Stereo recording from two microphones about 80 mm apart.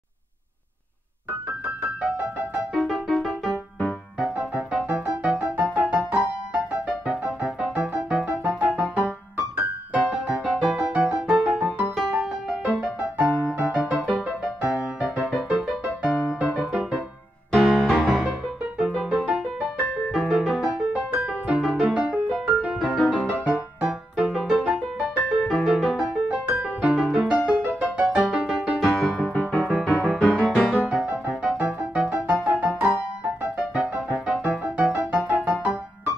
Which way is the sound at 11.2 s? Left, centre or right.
Centre.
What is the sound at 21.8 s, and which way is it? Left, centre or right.
Music, centre.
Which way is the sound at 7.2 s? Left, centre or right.
Centre.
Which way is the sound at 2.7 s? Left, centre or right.
Centre.